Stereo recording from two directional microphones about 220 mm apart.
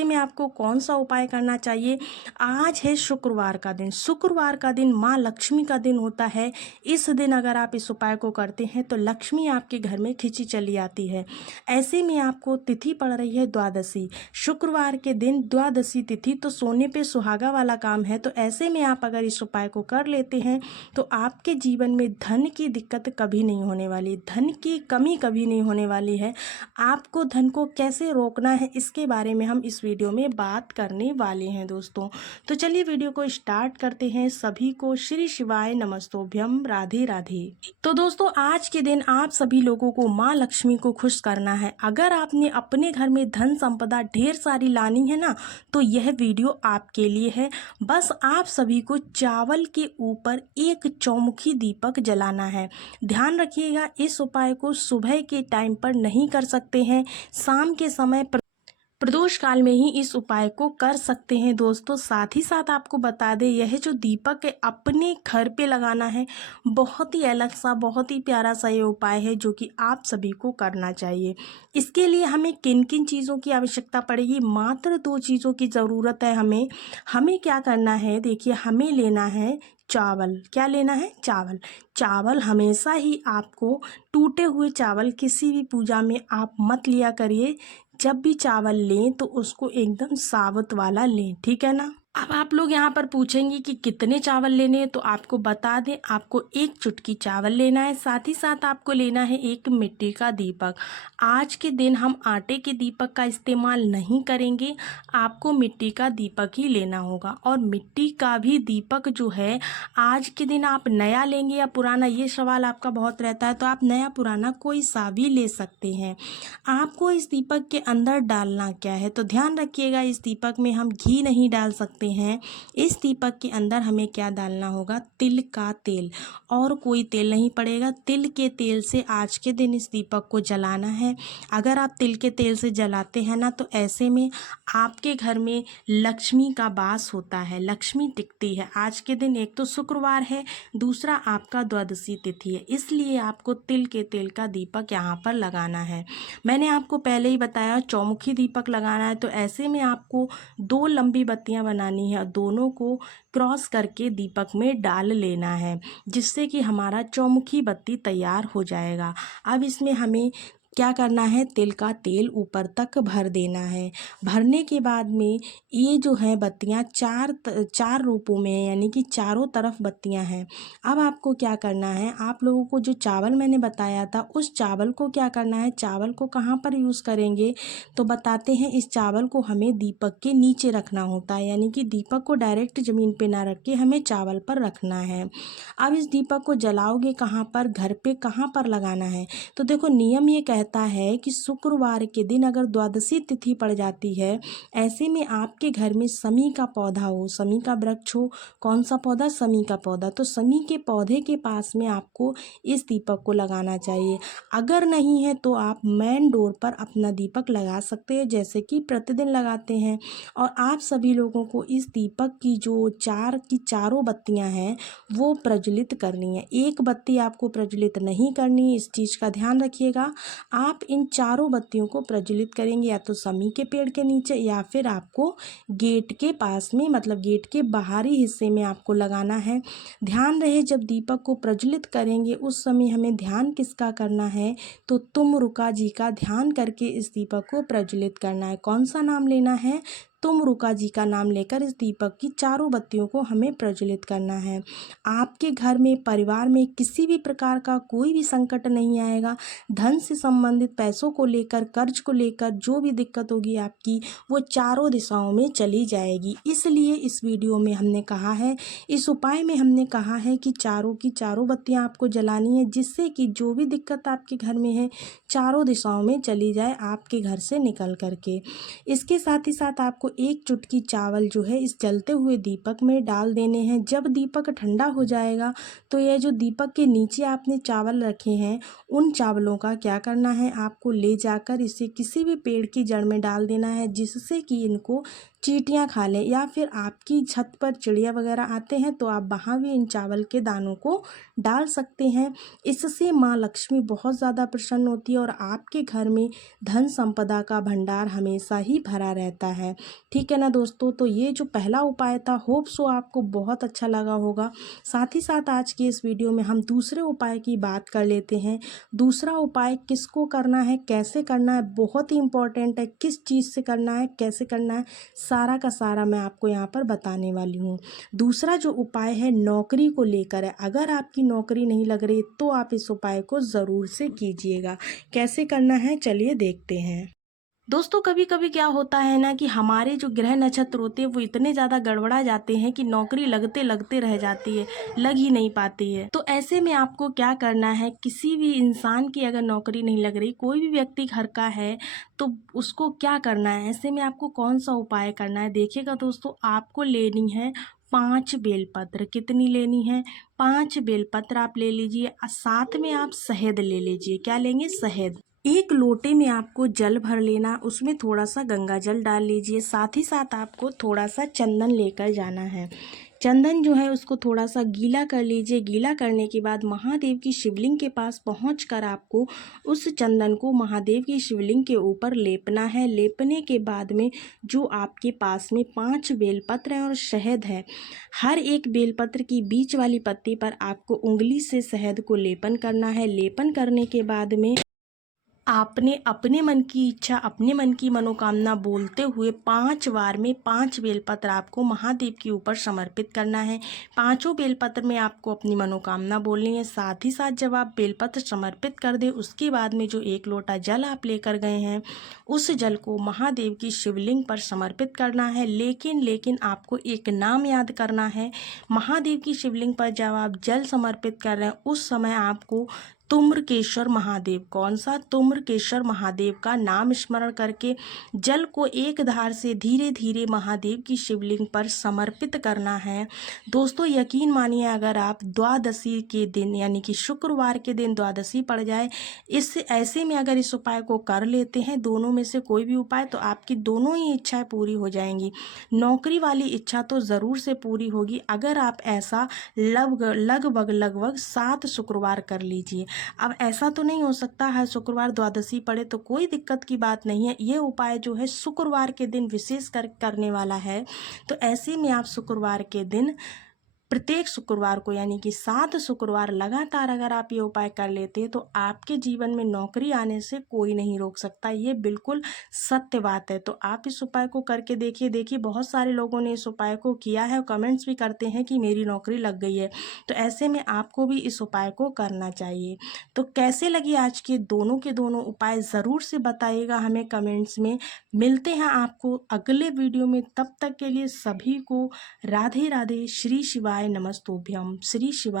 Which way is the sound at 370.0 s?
30° right (ahead or behind).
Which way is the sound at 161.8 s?
40° right (ahead or behind).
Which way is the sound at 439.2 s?
30° right (ahead or behind).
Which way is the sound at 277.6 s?
25° right (ahead or behind).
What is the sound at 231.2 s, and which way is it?
A woman's voice, 30° right (ahead or behind).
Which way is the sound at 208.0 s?
35° right (ahead or behind).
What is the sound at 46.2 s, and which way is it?
A woman's voice, 40° right (ahead or behind).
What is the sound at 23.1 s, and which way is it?
Speech, 35° right (ahead or behind).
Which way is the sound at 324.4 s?
70° right (ahead or behind).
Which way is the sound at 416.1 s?
35° right (ahead or behind).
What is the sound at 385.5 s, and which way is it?
Speech, 35° right (ahead or behind).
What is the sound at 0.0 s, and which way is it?
Speech, 30° right (ahead or behind).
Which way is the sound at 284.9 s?
25° right (ahead or behind).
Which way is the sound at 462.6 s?
35° right (ahead or behind).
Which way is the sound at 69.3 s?
35° right (ahead or behind).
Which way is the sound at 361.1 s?
25° right (ahead or behind).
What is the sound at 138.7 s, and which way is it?
Speech, 35° right (ahead or behind).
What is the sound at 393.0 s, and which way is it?
Speech, 35° right (ahead or behind).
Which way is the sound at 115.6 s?
45° right (ahead or behind).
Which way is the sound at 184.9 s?
40° right (ahead or behind).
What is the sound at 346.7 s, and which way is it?
A woman's voice, 30° right (ahead or behind).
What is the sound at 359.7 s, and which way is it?
Speech, 50° right (ahead or behind).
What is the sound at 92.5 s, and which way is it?
Speech, 35° right (ahead or behind).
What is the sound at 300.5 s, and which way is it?
Speech, 25° right (ahead or behind).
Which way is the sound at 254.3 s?
35° right (ahead or behind).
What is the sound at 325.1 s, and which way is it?
Speech, 25° right (ahead or behind).